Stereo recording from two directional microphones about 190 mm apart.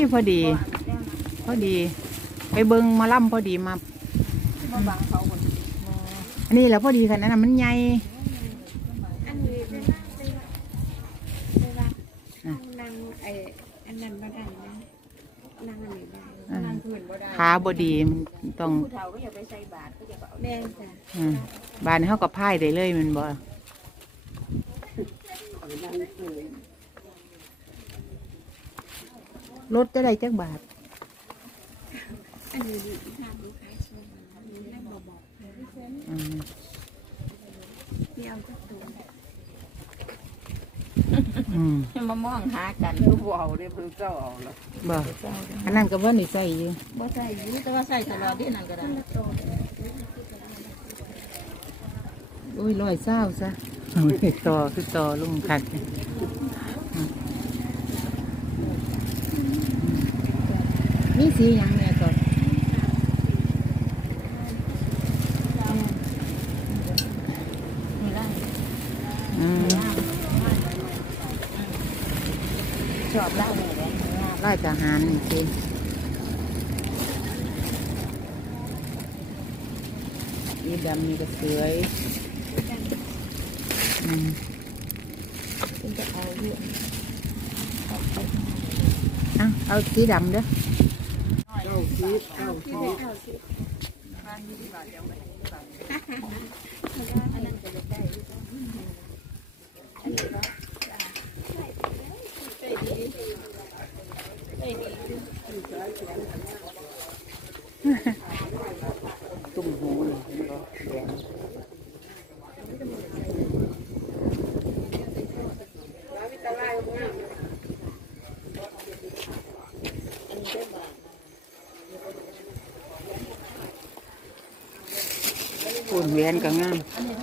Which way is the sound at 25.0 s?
20° right (ahead or behind).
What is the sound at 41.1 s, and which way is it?
Speech, centre (ahead or behind).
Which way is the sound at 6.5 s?
15° left (ahead or behind).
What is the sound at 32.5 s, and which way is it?
Speech, 50° left (ahead or behind).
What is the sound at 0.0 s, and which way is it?
Speech, 5° left (ahead or behind).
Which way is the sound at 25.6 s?
Centre (ahead or behind).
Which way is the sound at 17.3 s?
Centre (ahead or behind).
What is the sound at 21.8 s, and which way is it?
Speech, 5° left (ahead or behind).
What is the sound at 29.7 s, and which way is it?
Speech, 20° left (ahead or behind).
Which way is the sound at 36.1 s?
5° left (ahead or behind).